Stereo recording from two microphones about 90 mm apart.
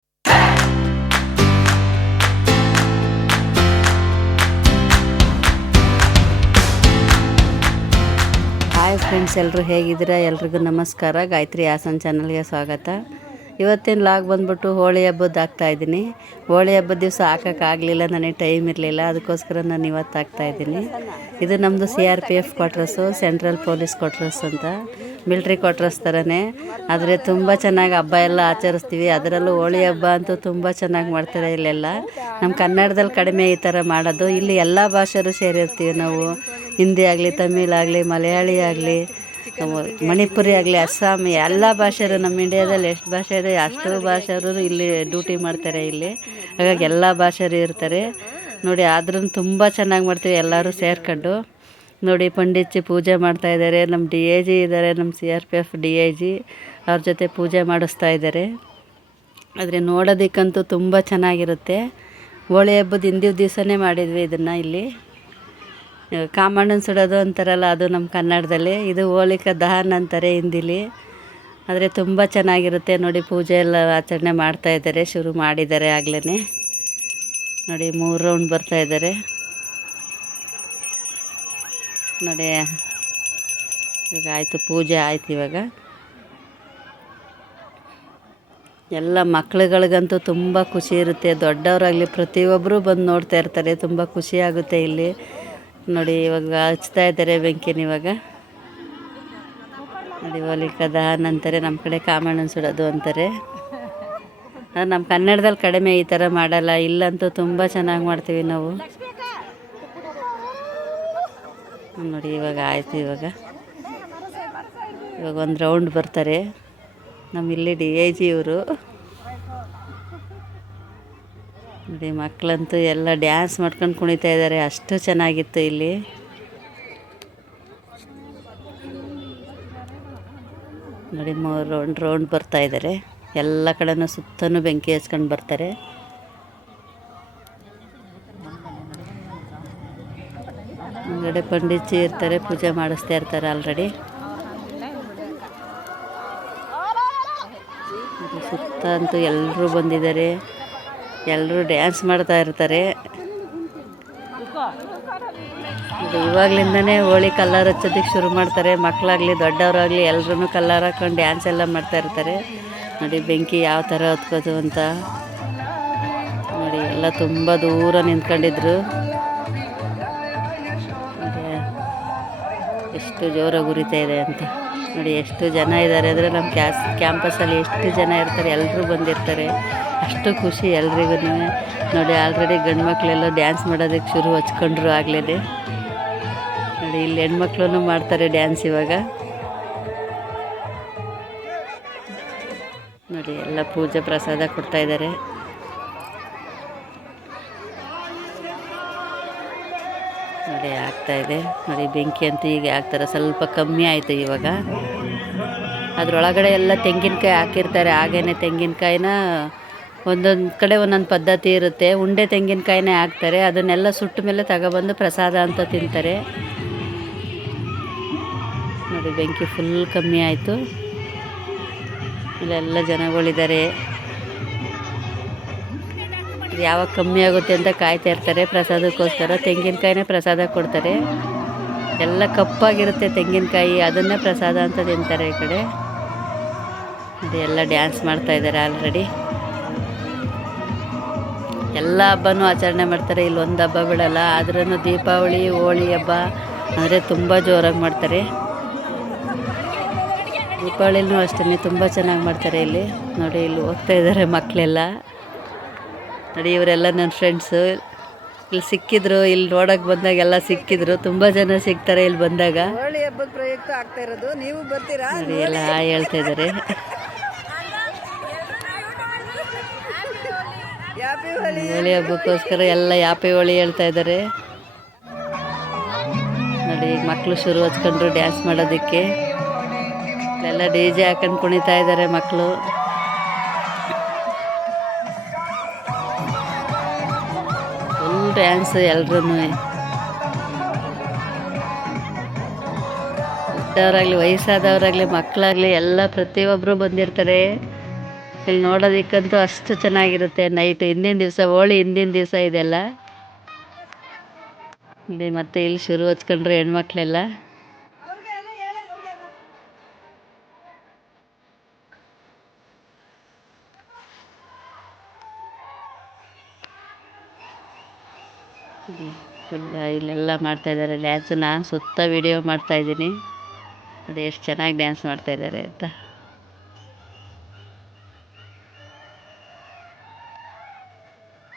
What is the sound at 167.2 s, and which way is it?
Speech, 5° left (ahead or behind).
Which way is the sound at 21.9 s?
30° right (ahead or behind).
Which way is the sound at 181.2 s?
15° right (ahead or behind).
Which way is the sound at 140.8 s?
5° left (ahead or behind).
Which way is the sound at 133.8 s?
25° right (ahead or behind).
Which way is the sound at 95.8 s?
Centre (ahead or behind).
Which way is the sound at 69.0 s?
10° right (ahead or behind).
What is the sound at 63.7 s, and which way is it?
Speech, 10° right (ahead or behind).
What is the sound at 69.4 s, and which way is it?
Speech, 20° right (ahead or behind).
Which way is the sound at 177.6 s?
10° left (ahead or behind).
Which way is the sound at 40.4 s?
25° right (ahead or behind).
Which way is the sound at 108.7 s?
10° right (ahead or behind).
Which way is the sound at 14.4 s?
35° right (ahead or behind).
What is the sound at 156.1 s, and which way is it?
Speech, 10° right (ahead or behind).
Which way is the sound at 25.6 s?
25° right (ahead or behind).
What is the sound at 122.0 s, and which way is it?
A woman's voice, 20° right (ahead or behind).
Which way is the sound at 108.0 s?
20° right (ahead or behind).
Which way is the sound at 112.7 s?
35° right (ahead or behind).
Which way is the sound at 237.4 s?
5° right (ahead or behind).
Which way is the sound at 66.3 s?
15° right (ahead or behind).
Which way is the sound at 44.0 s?
15° right (ahead or behind).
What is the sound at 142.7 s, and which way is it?
Speech, 15° right (ahead or behind).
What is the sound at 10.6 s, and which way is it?
Speech, 45° right (ahead or behind).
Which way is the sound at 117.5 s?
15° right (ahead or behind).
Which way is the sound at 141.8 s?
Centre (ahead or behind).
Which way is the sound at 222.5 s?
Centre (ahead or behind).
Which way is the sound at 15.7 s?
35° right (ahead or behind).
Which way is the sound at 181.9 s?
5° right (ahead or behind).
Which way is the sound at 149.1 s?
10° right (ahead or behind).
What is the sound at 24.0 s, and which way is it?
Jingle bell, 15° right (ahead or behind).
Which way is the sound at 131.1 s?
20° right (ahead or behind).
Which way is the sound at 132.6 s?
40° right (ahead or behind).